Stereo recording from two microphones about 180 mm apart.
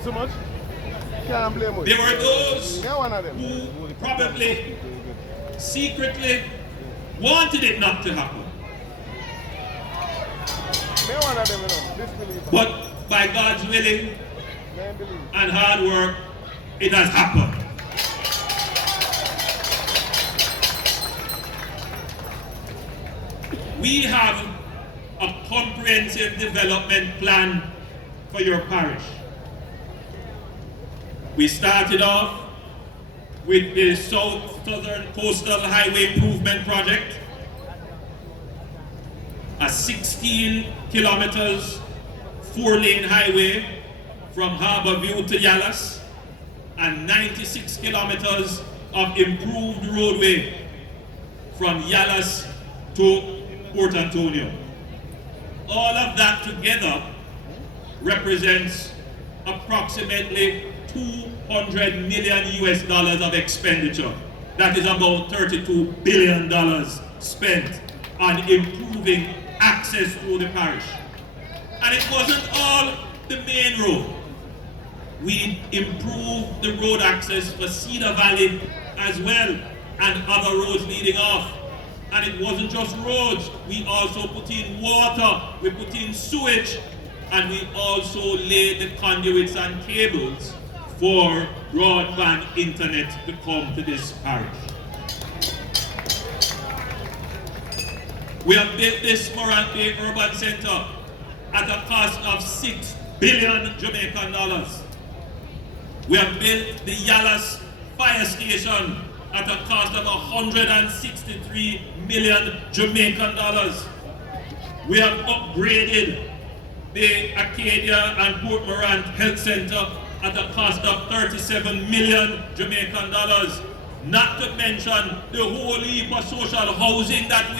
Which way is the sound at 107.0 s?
45° left (ahead or behind).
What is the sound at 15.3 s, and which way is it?
A man's voice, 50° left (ahead or behind).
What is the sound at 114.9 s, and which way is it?
A man's voice, 50° left (ahead or behind).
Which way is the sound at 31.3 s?
50° left (ahead or behind).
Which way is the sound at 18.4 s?
55° right (ahead or behind).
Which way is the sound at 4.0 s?
45° left (ahead or behind).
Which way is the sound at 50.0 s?
50° left (ahead or behind).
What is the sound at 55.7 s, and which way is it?
A man's voice, 50° left (ahead or behind).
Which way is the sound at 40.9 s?
45° left (ahead or behind).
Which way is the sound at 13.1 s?
50° left (ahead or behind).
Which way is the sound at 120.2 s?
50° left (ahead or behind).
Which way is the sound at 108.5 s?
45° left (ahead or behind).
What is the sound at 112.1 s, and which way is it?
A man's voice, 50° left (ahead or behind).